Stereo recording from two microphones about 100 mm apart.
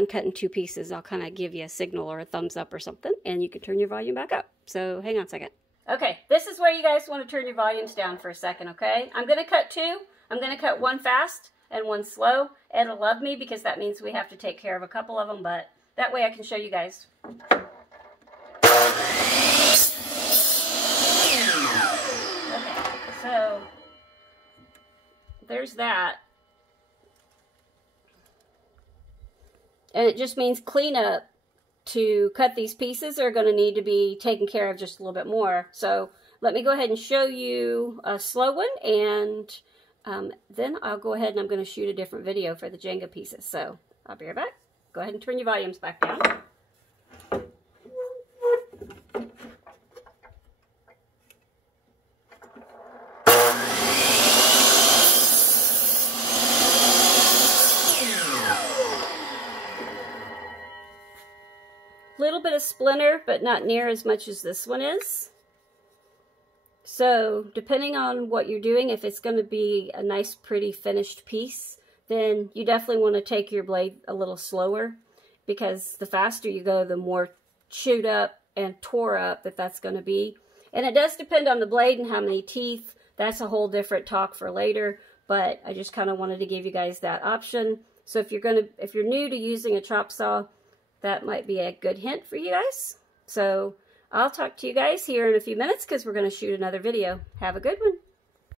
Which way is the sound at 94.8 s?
40° right (ahead or behind).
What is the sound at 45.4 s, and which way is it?
Speech, 55° right (ahead or behind).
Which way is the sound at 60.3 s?
25° left (ahead or behind).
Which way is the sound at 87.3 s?
45° right (ahead or behind).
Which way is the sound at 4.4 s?
Centre (ahead or behind).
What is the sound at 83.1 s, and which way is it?
A woman's voice, 45° right (ahead or behind).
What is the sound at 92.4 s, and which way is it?
Speech, 40° right (ahead or behind).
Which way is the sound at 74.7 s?
25° right (ahead or behind).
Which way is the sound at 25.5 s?
40° right (ahead or behind).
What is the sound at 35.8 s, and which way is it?
Speech, 50° right (ahead or behind).